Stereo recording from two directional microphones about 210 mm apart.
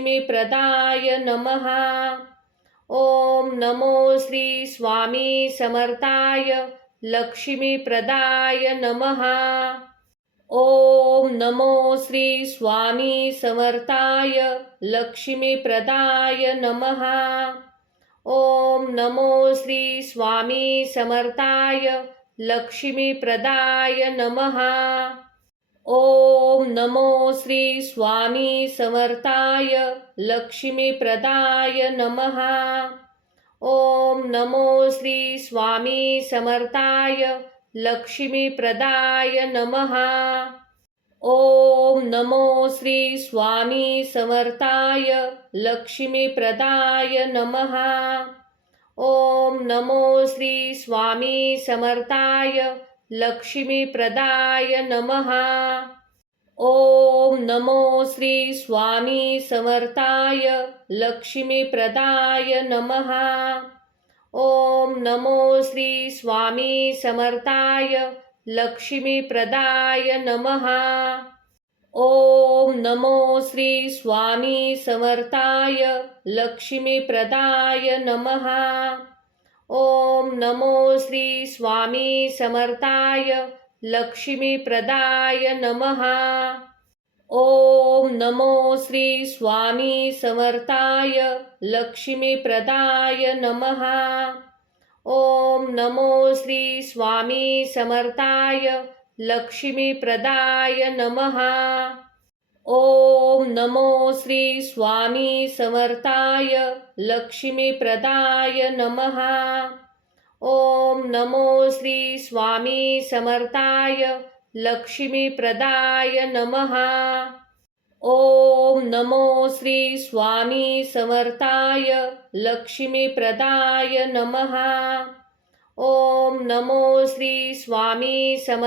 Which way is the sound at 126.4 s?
30° right (ahead or behind).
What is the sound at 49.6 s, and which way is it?
Speech, 30° right (ahead or behind).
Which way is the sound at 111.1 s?
30° right (ahead or behind).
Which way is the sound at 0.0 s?
25° right (ahead or behind).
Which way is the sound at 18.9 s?
30° right (ahead or behind).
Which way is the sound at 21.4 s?
30° right (ahead or behind).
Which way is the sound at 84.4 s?
30° right (ahead or behind).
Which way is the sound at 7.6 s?
30° right (ahead or behind).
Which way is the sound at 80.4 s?
25° right (ahead or behind).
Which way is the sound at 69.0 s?
30° right (ahead or behind).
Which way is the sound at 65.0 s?
25° right (ahead or behind).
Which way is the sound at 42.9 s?
25° right (ahead or behind).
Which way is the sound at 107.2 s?
25° right (ahead or behind).